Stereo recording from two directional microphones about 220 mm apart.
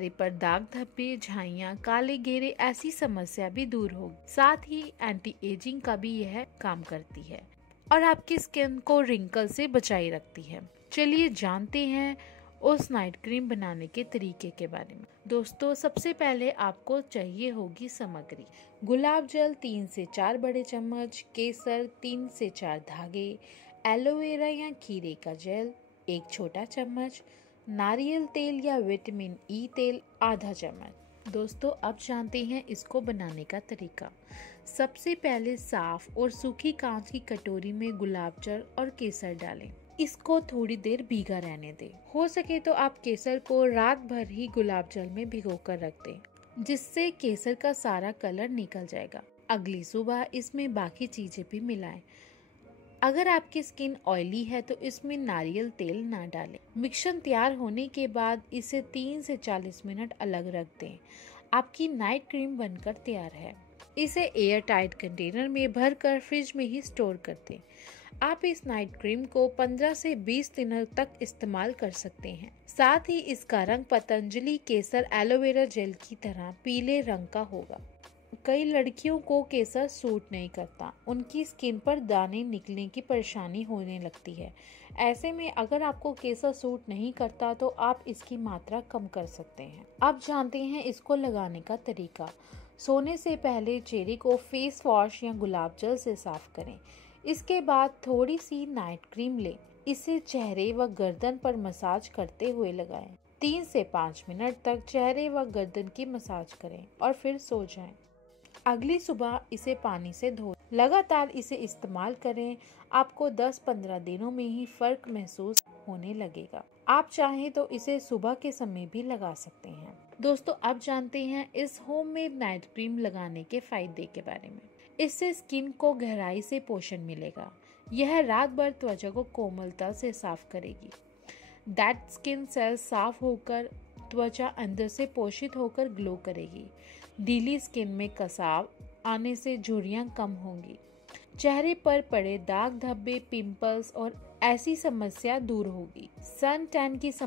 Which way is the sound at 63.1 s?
30° left (ahead or behind).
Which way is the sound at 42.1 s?
35° left (ahead or behind).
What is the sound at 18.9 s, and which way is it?
A woman's voice, 35° left (ahead or behind).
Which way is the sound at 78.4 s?
35° left (ahead or behind).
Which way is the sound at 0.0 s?
45° left (ahead or behind).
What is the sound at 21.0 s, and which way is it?
Speech, 40° left (ahead or behind).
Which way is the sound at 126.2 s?
25° left (ahead or behind).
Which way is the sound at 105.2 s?
30° left (ahead or behind).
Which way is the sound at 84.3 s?
35° left (ahead or behind).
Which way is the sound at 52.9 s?
35° left (ahead or behind).